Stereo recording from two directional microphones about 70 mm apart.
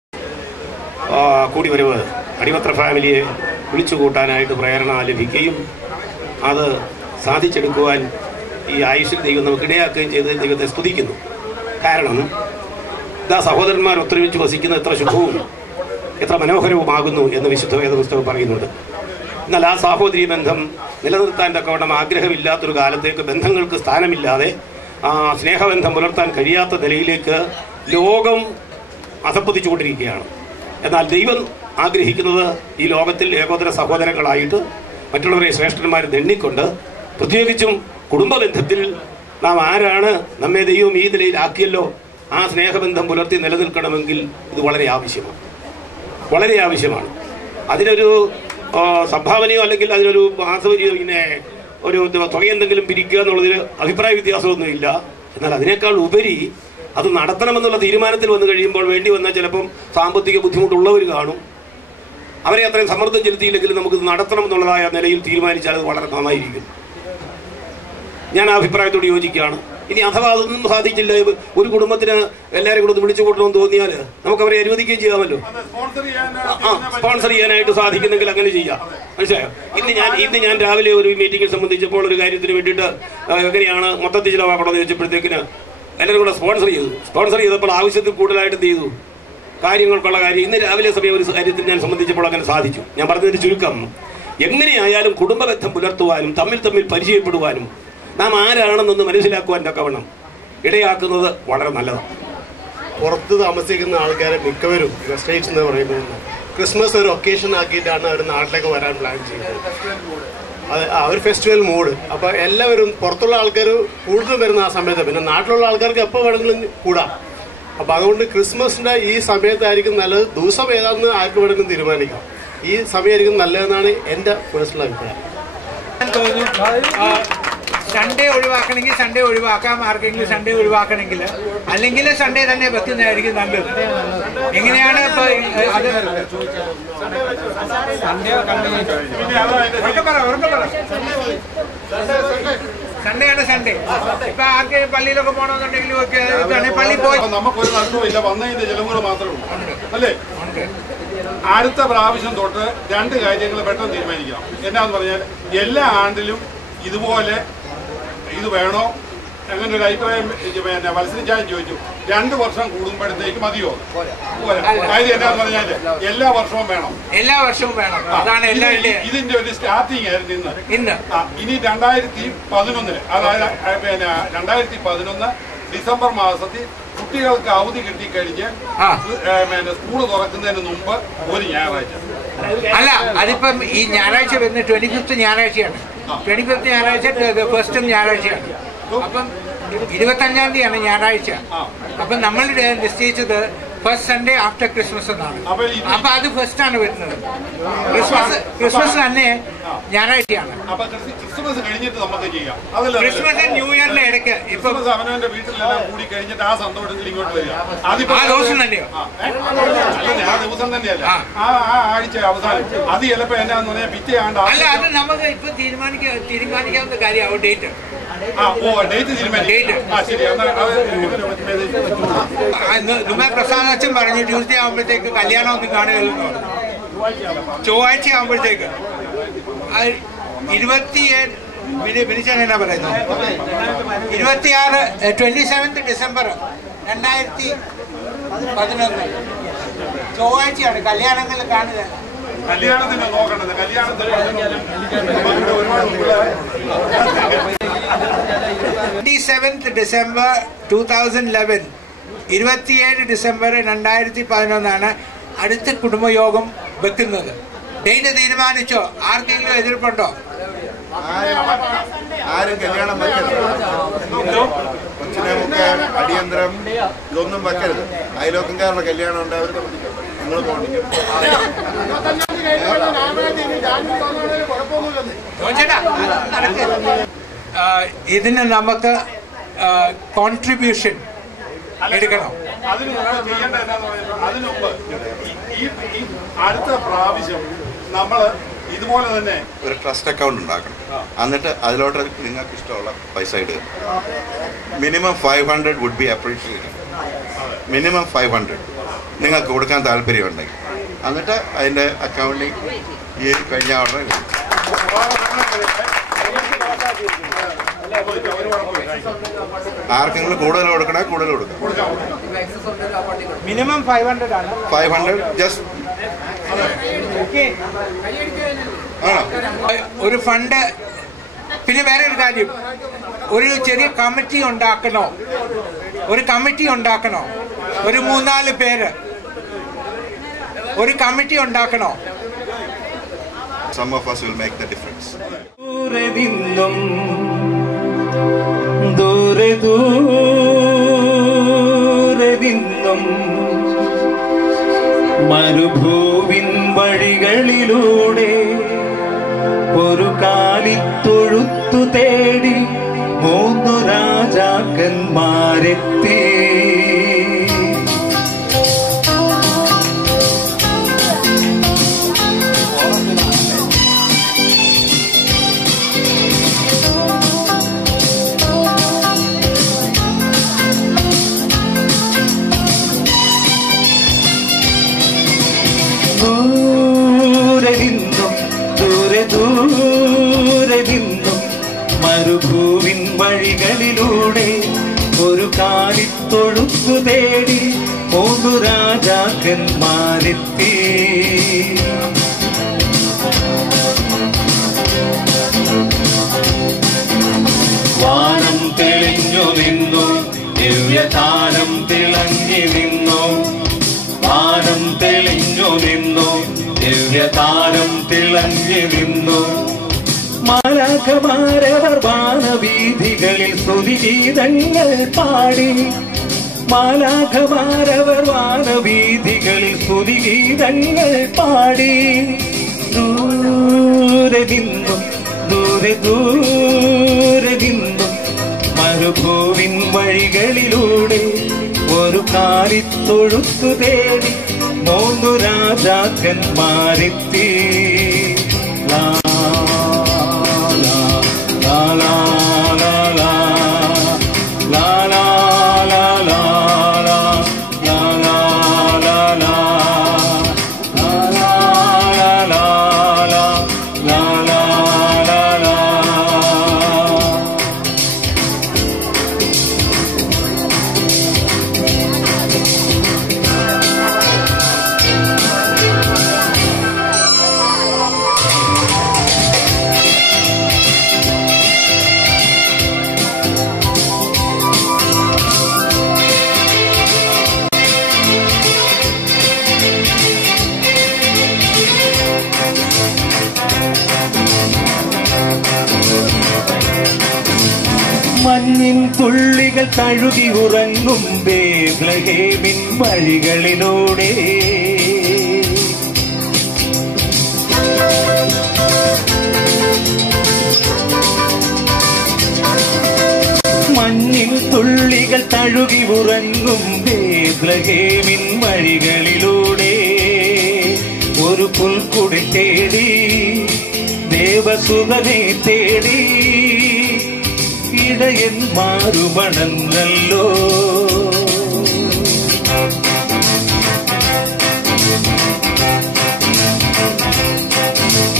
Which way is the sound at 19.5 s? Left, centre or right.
Right.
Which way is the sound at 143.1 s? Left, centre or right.
Left.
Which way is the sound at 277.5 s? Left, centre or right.
Right.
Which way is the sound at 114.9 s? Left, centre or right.
Right.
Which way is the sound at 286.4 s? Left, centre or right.
Left.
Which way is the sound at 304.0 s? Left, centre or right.
Left.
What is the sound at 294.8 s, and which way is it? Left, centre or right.
A man's voice, right.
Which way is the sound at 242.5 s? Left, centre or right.
Left.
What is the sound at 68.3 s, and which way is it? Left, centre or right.
A man's voice, right.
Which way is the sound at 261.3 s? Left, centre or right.
Left.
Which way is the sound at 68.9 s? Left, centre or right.
Right.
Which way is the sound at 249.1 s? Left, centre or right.
Right.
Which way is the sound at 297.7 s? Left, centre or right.
Right.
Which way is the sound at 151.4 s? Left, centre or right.
Centre.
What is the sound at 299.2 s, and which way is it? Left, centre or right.
A man's voice, right.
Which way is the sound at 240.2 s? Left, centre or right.
Right.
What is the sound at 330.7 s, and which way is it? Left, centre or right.
A man's voice, right.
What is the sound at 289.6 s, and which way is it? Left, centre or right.
A man's voice, right.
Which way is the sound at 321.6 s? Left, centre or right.
Right.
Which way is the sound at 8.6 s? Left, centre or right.
Right.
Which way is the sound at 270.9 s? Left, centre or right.
Right.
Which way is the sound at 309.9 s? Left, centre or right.
Right.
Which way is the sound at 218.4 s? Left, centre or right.
Centre.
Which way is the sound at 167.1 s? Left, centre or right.
Right.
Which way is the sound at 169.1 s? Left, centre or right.
Centre.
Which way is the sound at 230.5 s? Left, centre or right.
Right.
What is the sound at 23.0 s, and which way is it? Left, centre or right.
A man's voice, right.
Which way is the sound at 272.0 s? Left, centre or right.
Left.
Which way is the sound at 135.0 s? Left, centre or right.
Left.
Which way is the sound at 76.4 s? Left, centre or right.
Right.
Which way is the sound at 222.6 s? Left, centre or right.
Right.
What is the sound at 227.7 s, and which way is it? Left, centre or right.
A man's voice, right.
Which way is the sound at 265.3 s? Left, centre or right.
Left.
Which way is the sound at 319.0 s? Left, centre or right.
Right.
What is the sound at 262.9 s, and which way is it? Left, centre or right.
Speech, left.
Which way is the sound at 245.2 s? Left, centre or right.
Left.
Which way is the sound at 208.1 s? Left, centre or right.
Right.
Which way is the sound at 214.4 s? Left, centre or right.
Right.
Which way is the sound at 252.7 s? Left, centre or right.
Right.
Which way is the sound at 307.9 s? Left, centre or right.
Left.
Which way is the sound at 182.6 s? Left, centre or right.
Right.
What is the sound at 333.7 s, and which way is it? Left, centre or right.
A man's voice, right.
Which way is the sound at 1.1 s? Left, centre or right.
Right.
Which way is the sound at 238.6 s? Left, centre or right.
Right.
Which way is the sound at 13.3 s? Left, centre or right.
Right.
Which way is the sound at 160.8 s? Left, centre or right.
Centre.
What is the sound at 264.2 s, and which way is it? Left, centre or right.
A man's voice, centre.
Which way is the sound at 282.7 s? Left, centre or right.
Left.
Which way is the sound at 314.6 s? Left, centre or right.
Right.